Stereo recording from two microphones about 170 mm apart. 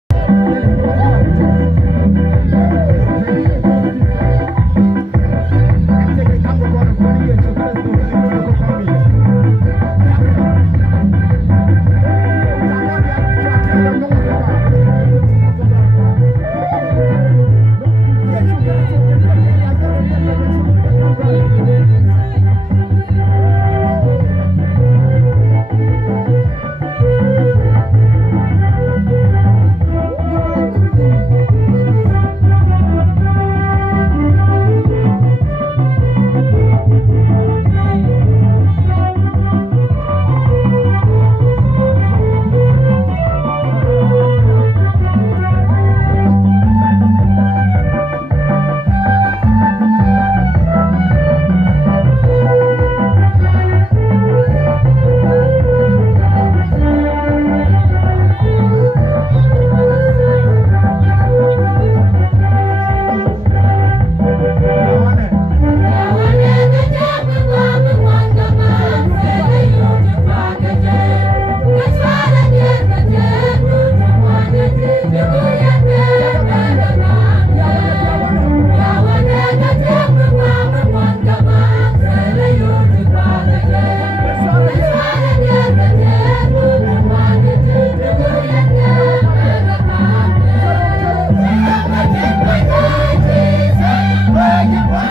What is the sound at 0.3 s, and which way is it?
Music, 25° right (ahead or behind).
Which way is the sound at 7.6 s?
20° right (ahead or behind).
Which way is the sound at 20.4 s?
30° right (ahead or behind).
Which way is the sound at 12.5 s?
20° right (ahead or behind).